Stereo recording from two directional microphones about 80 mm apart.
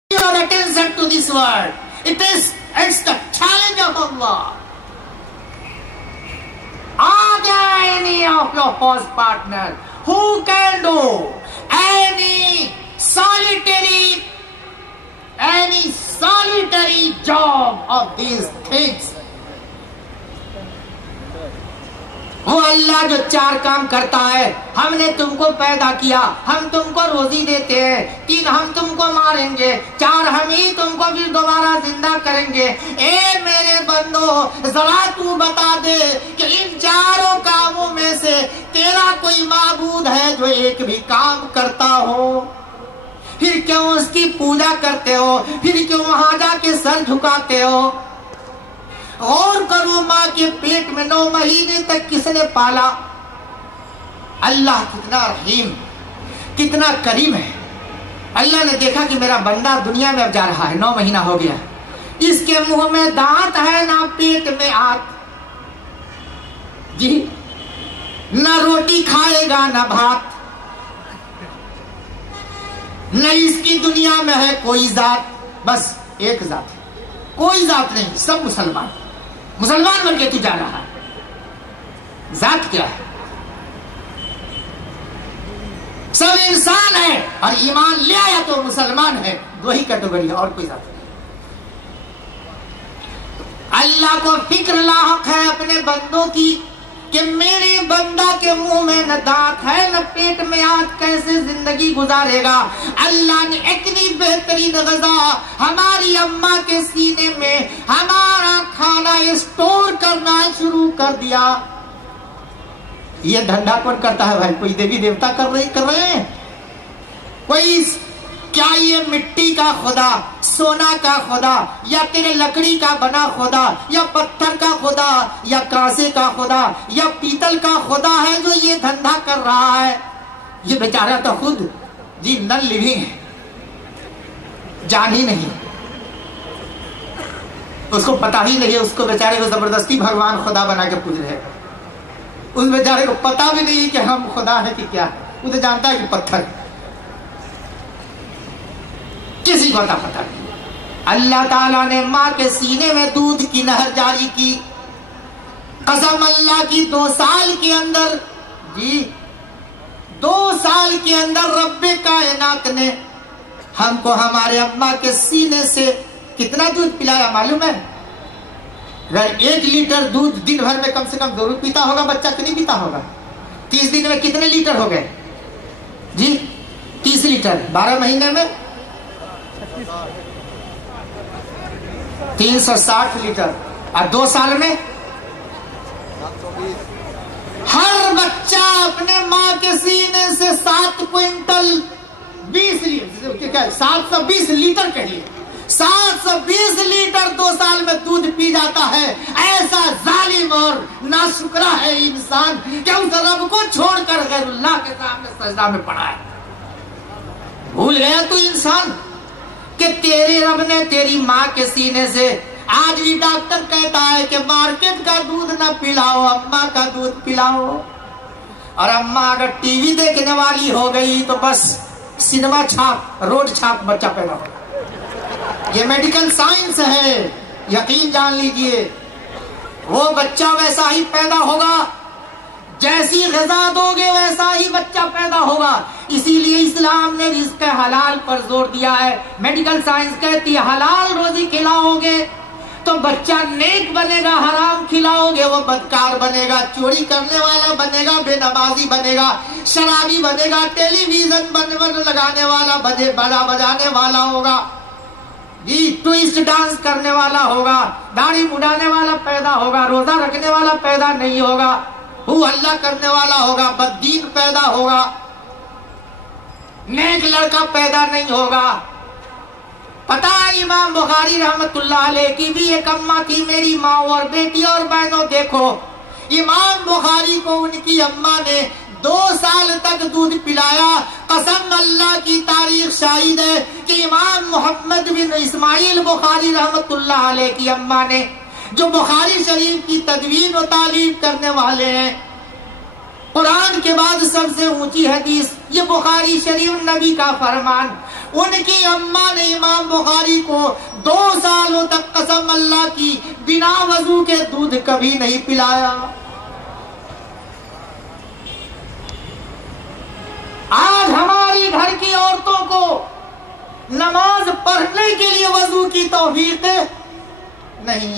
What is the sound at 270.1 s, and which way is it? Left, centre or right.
Speech, left.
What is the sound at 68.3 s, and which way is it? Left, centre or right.
A man's voice, left.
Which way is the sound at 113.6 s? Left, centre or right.
Left.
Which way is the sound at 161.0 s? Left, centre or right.
Left.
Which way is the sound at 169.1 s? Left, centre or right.
Left.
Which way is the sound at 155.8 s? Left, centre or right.
Left.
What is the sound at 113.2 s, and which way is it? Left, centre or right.
Speech, left.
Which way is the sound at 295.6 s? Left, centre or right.
Left.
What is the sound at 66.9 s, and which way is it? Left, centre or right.
Speech, left.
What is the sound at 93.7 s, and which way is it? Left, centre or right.
Speech, left.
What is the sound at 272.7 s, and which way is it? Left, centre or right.
A man's voice, left.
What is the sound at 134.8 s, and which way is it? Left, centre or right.
A man's voice, left.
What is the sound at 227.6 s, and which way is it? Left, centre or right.
Speech, left.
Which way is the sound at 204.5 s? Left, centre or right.
Left.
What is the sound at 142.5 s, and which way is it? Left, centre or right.
A man's voice, left.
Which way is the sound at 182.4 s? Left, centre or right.
Left.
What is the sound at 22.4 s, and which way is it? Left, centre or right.
Vehicle, left.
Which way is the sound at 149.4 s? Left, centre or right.
Left.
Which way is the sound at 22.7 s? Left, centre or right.
Left.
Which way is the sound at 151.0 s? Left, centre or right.
Left.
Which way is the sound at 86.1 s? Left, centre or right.
Left.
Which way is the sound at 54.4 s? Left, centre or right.
Left.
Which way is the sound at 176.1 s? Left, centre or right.
Left.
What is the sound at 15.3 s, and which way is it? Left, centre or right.
A woman's voice, left.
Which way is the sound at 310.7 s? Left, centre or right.
Left.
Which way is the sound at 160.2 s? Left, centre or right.
Left.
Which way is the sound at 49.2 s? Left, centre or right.
Left.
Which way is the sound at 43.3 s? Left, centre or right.
Left.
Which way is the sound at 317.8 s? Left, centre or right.
Left.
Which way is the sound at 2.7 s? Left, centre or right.
Left.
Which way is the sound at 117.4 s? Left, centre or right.
Left.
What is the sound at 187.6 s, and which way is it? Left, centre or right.
Speech, left.